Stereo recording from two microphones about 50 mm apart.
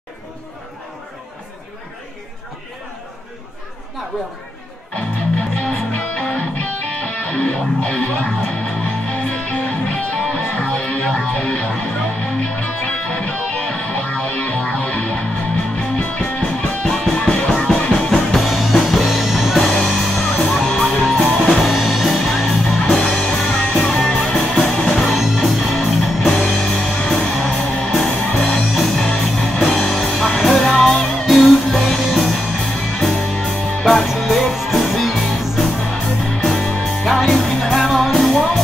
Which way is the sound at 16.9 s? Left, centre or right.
Centre.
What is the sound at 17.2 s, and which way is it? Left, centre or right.
Music, centre.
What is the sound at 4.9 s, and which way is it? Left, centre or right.
Music, left.